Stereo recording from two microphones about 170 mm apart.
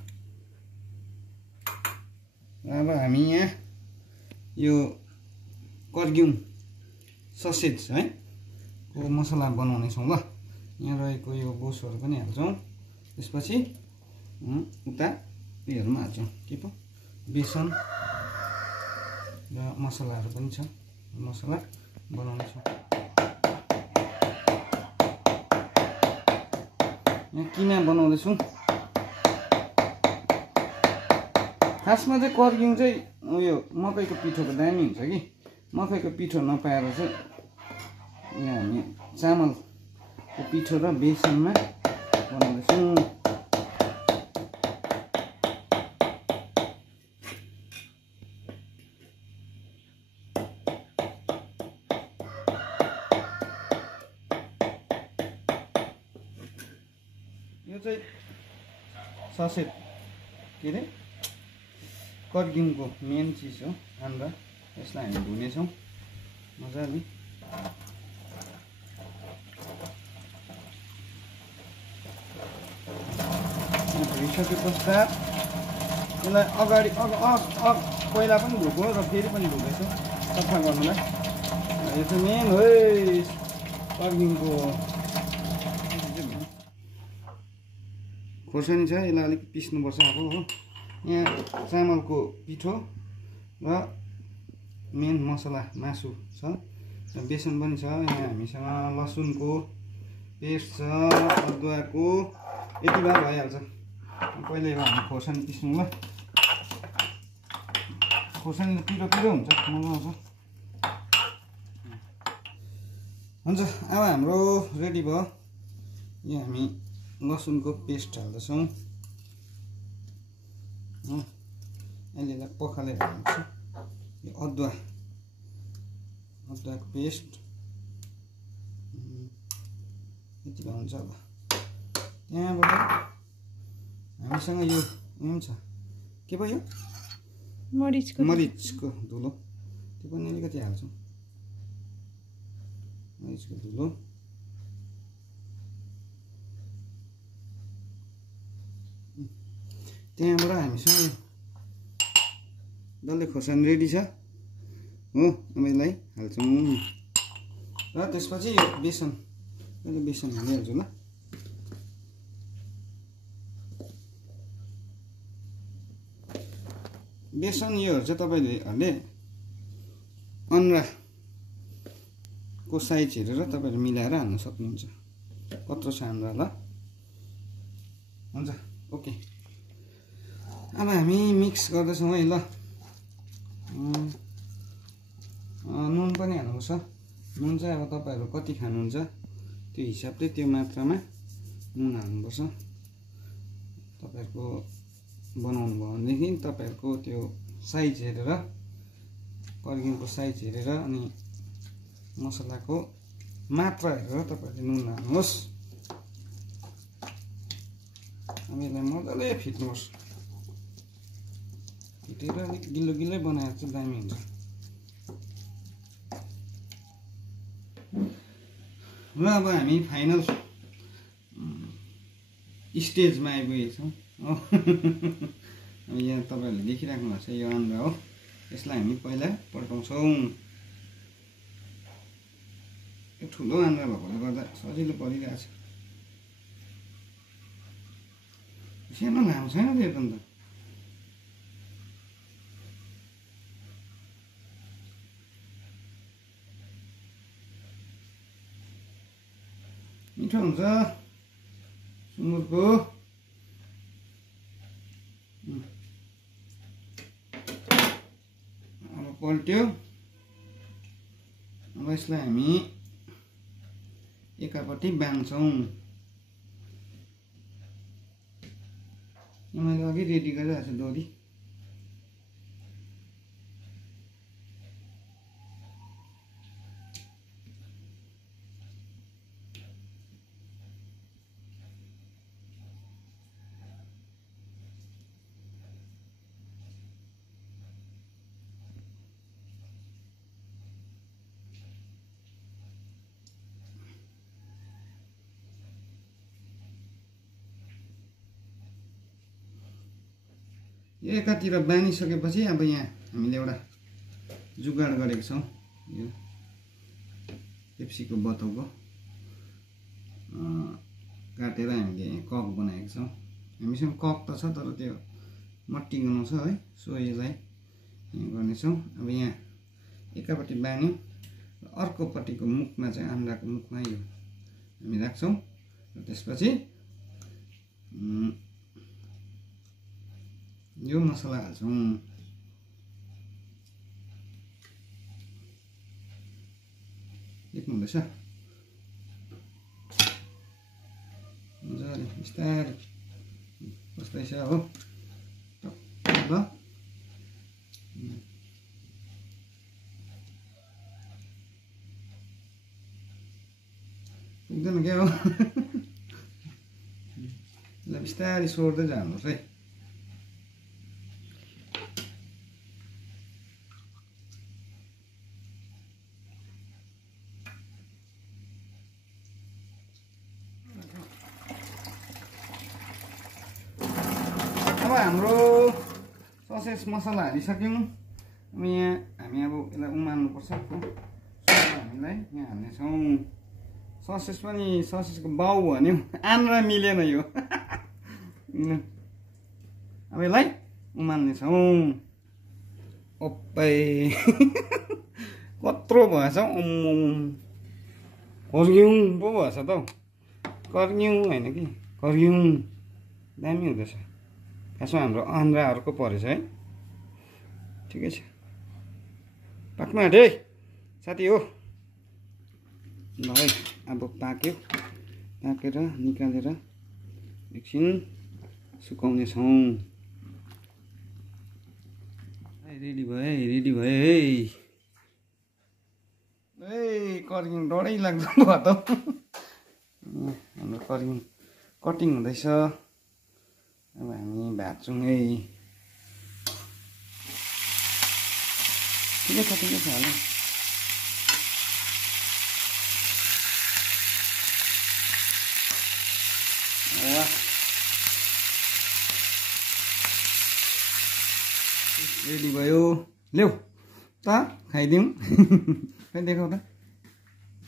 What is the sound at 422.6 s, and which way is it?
Speech, 10° right (ahead or behind).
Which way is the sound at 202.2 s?
45° left (ahead or behind).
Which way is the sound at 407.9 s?
Centre (ahead or behind).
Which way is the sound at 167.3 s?
45° left (ahead or behind).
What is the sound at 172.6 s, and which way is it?
Speech, 40° left (ahead or behind).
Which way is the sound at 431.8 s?
Centre (ahead or behind).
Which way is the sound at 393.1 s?
Centre (ahead or behind).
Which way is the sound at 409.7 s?
Centre (ahead or behind).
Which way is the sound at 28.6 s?
20° left (ahead or behind).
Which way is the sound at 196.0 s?
45° left (ahead or behind).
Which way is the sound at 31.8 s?
20° right (ahead or behind).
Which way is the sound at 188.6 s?
40° left (ahead or behind).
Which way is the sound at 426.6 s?
Centre (ahead or behind).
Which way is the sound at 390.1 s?
10° right (ahead or behind).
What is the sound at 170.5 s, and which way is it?
Speech, 50° left (ahead or behind).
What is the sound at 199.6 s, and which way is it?
Speech, 45° left (ahead or behind).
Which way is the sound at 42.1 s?
25° left (ahead or behind).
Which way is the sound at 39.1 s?
25° right (ahead or behind).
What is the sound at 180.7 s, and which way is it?
Speech, 45° left (ahead or behind).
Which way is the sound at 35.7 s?
20° right (ahead or behind).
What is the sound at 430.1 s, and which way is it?
Dog, centre (ahead or behind).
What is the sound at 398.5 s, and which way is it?
Speech, 5° right (ahead or behind).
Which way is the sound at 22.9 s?
25° left (ahead or behind).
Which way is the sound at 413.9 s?
15° left (ahead or behind).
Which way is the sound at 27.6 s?
30° right (ahead or behind).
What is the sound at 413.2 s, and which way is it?
Cutlery, 30° left (ahead or behind).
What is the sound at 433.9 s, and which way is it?
Speech, centre (ahead or behind).